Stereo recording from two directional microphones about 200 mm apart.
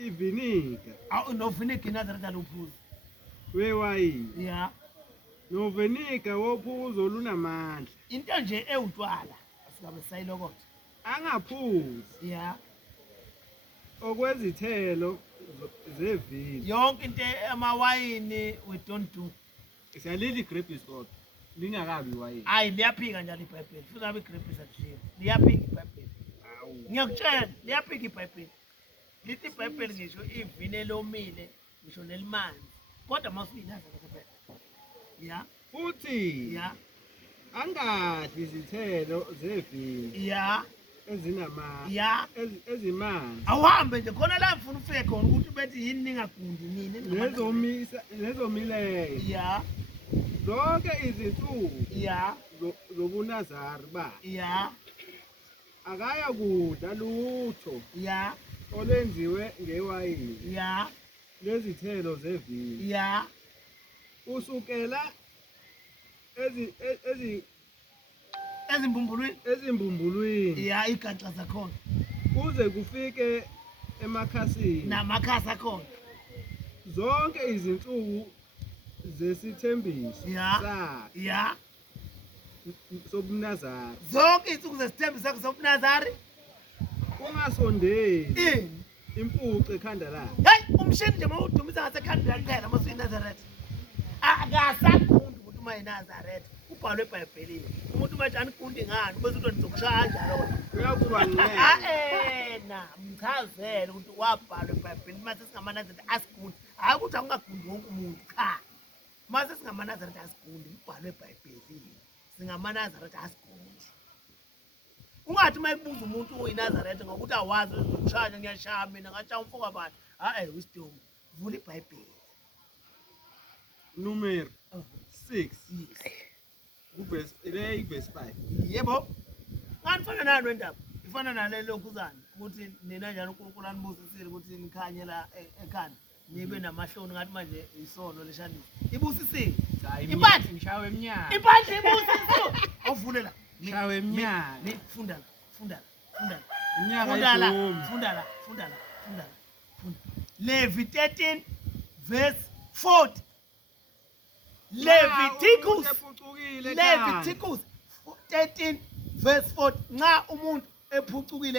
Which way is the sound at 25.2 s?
10° left (ahead or behind).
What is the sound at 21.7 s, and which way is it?
Speech, centre (ahead or behind).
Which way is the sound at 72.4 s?
Centre (ahead or behind).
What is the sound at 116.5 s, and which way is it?
Speech, 5° left (ahead or behind).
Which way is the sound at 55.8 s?
Centre (ahead or behind).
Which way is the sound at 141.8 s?
25° right (ahead or behind).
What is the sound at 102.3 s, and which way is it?
Speech, 5° left (ahead or behind).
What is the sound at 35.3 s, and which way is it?
Speech, centre (ahead or behind).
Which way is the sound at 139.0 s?
5° left (ahead or behind).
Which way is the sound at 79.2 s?
Centre (ahead or behind).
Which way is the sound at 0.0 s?
Centre (ahead or behind).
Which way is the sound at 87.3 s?
Centre (ahead or behind).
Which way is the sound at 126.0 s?
50° left (ahead or behind).